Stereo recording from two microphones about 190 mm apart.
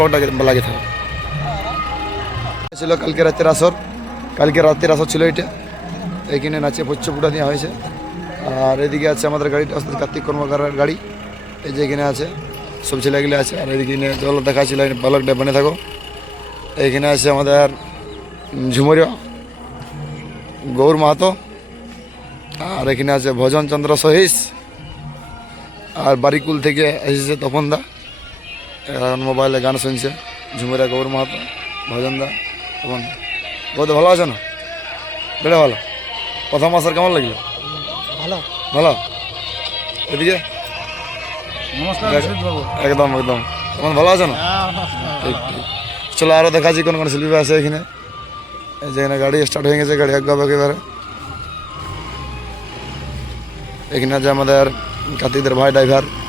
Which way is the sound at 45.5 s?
30° right (ahead or behind).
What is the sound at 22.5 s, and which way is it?
A man's voice, centre (ahead or behind).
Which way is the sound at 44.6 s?
35° right (ahead or behind).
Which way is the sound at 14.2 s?
5° right (ahead or behind).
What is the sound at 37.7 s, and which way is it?
Run, 10° left (ahead or behind).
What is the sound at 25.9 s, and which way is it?
A man's voice, 5° right (ahead or behind).